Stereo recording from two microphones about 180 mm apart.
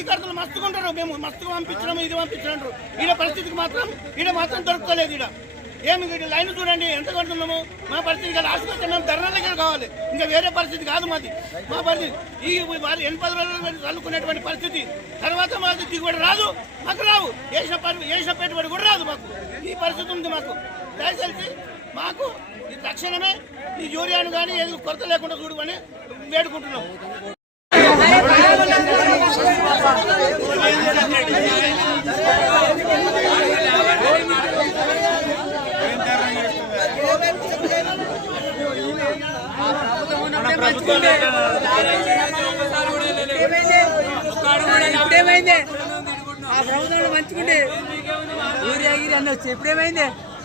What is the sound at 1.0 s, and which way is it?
A man's voice, 10° right (ahead or behind).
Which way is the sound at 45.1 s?
65° right (ahead or behind).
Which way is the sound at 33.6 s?
75° right (ahead or behind).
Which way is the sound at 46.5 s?
55° right (ahead or behind).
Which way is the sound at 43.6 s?
90° right.